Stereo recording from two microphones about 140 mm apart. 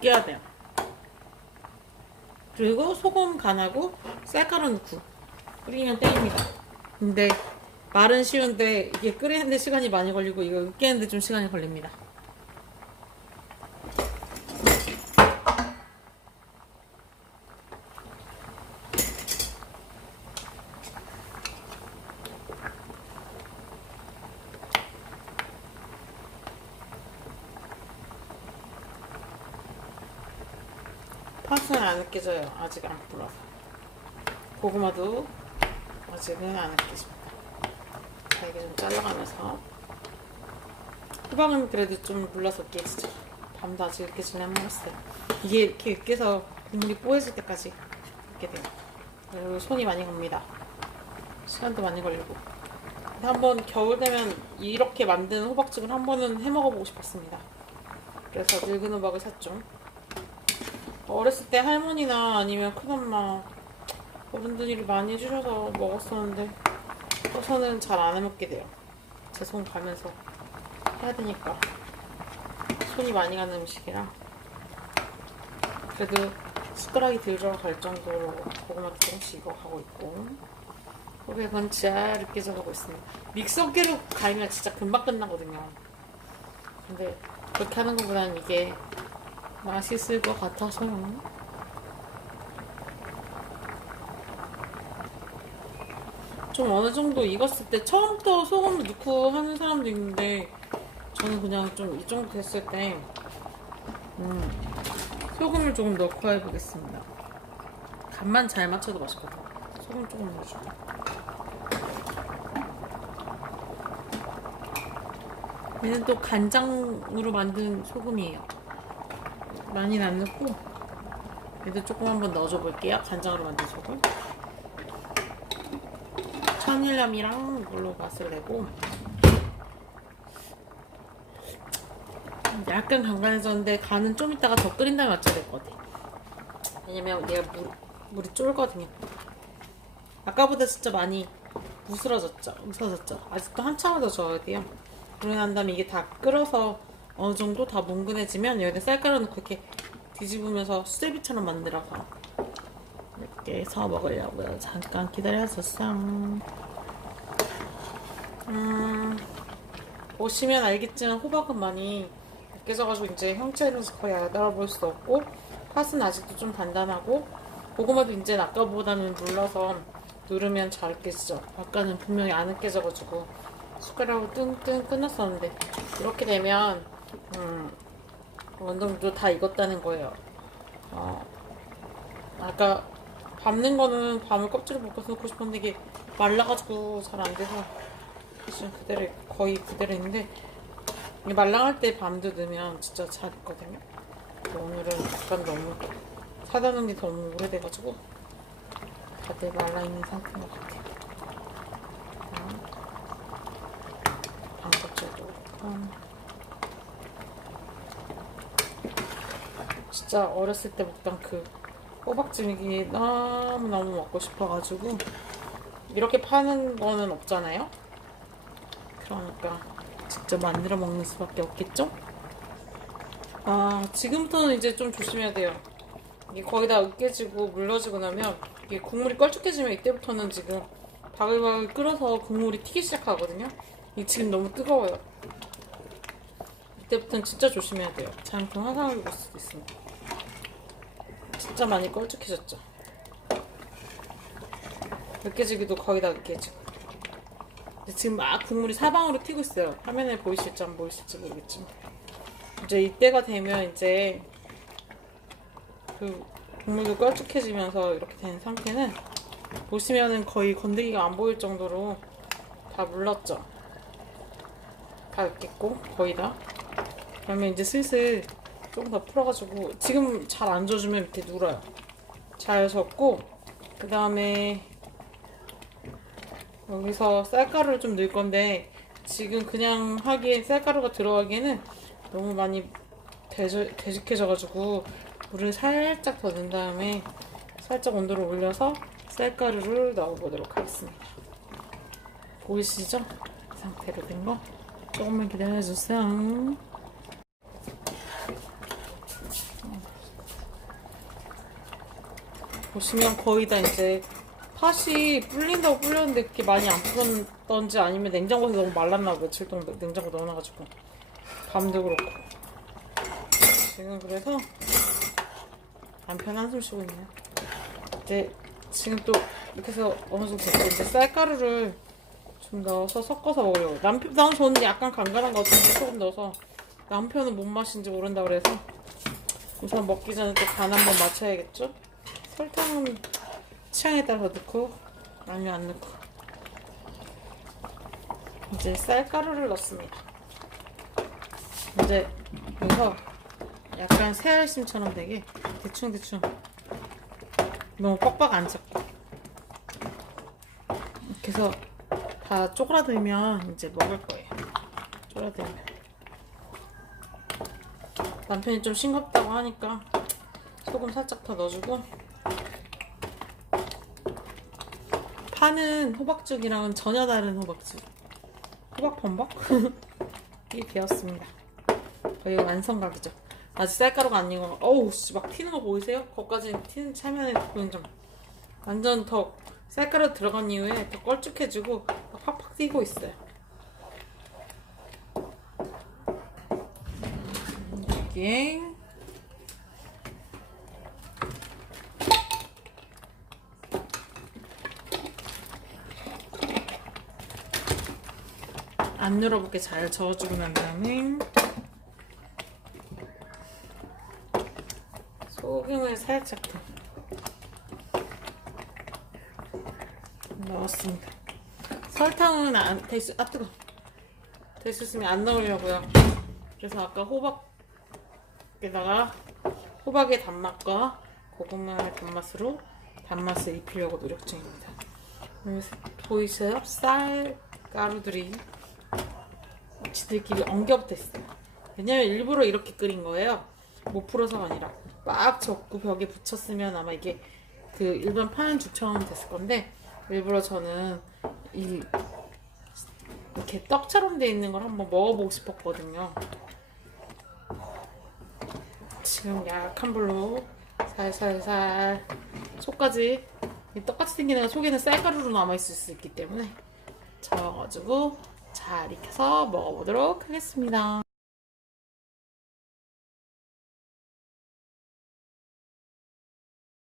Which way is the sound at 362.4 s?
5° left (ahead or behind).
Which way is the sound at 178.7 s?
40° right (ahead or behind).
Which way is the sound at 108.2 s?
90° right.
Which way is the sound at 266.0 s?
45° right (ahead or behind).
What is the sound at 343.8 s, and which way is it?
Speech, 60° right (ahead or behind).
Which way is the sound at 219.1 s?
45° right (ahead or behind).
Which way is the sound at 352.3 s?
55° right (ahead or behind).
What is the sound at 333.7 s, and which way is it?
Speech, 50° right (ahead or behind).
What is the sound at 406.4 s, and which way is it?
Typing, 5° left (ahead or behind).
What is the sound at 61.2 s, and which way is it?
Speech, 45° right (ahead or behind).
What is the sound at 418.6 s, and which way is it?
A woman's voice, 55° right (ahead or behind).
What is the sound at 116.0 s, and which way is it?
A woman's voice, 75° right (ahead or behind).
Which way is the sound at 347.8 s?
55° right (ahead or behind).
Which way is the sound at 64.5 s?
45° right (ahead or behind).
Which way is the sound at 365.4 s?
50° right (ahead or behind).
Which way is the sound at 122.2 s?
70° right (ahead or behind).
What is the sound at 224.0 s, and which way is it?
Speech, 45° right (ahead or behind).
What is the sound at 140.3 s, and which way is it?
Speech, 55° right (ahead or behind).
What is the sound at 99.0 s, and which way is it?
A woman's voice, 40° right (ahead or behind).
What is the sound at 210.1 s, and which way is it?
Speech, 40° right (ahead or behind).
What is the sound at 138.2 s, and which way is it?
Speech, 45° right (ahead or behind).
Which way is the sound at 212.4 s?
40° right (ahead or behind).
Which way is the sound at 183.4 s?
40° right (ahead or behind).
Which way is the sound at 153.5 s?
50° right (ahead or behind).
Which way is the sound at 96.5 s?
50° right (ahead or behind).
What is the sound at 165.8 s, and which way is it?
Speech, 40° right (ahead or behind).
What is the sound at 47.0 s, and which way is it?
Speech, 50° right (ahead or behind).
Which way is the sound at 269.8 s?
40° right (ahead or behind).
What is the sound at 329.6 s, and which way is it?
Speech, 35° right (ahead or behind).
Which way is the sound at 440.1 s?
50° right (ahead or behind).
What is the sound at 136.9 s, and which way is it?
Speech, 40° right (ahead or behind).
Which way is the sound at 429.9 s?
55° right (ahead or behind).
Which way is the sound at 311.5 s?
40° right (ahead or behind).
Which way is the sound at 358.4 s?
45° right (ahead or behind).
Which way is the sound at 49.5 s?
50° right (ahead or behind).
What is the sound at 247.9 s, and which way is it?
Speech, 50° right (ahead or behind).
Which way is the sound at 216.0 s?
35° right (ahead or behind).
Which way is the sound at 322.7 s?
40° right (ahead or behind).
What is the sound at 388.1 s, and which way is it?
Speech, 75° right (ahead or behind).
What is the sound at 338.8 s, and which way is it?
Speech, 45° right (ahead or behind).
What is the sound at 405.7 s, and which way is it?
A woman's voice, 45° right (ahead or behind).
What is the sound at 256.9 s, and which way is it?
Speech, 45° right (ahead or behind).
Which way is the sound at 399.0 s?
60° right (ahead or behind).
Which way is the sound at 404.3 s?
5° left (ahead or behind).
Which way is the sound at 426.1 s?
40° right (ahead or behind).